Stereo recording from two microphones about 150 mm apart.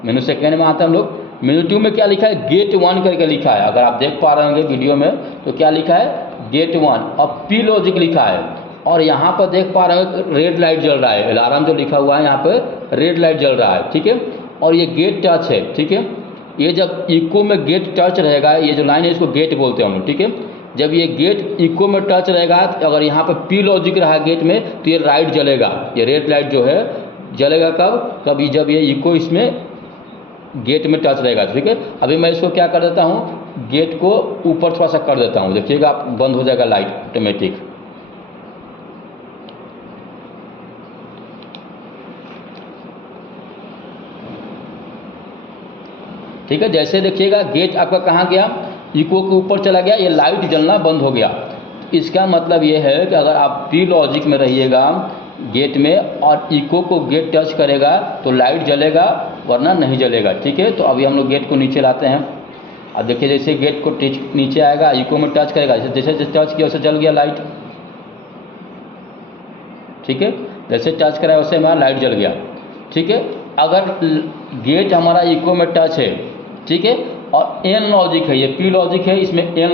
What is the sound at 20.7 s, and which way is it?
A man's voice, 90° left.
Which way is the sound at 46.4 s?
90° left.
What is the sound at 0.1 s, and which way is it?
A man's voice, 90° left.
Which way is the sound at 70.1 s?
90° left.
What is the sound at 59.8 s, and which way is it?
A man's voice, 90° left.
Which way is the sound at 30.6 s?
90° left.